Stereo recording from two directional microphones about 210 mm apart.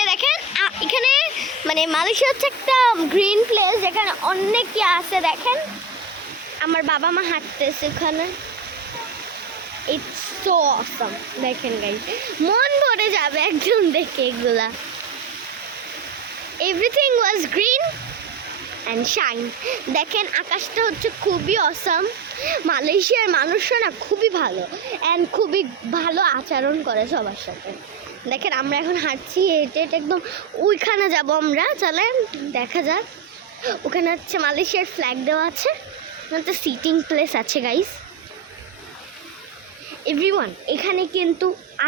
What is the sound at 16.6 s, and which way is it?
A child's voice, 45° right (ahead or behind).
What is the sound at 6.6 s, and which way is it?
Speech, 55° right (ahead or behind).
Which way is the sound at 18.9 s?
40° right (ahead or behind).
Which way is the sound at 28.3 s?
50° right (ahead or behind).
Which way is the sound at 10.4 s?
40° right (ahead or behind).